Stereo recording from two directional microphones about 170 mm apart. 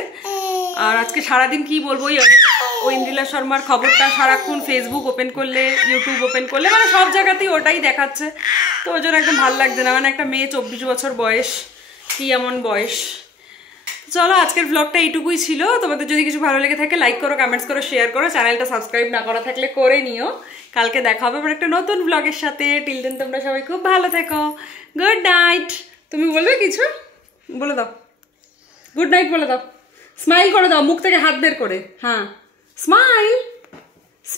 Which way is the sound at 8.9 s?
10° right (ahead or behind).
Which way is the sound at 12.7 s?
5° right (ahead or behind).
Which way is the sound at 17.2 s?
Centre (ahead or behind).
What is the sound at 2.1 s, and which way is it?
Giggle, 25° right (ahead or behind).